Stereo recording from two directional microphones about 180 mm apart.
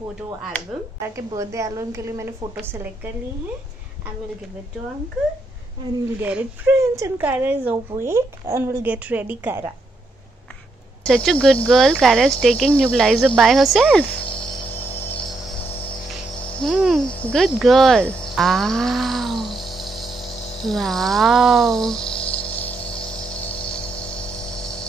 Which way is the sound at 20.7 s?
Centre (ahead or behind).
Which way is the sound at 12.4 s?
5° left (ahead or behind).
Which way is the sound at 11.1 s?
5° left (ahead or behind).